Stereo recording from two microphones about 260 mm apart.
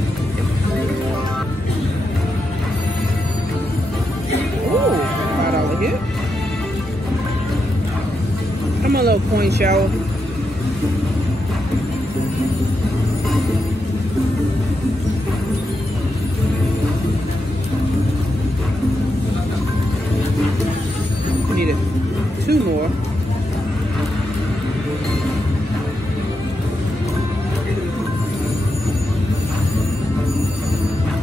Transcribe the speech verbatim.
Ooh, five dollar hit. Come on, little coin shower. Needed two more.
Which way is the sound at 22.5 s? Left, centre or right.
Right.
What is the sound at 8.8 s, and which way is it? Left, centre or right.
Vehicle, right.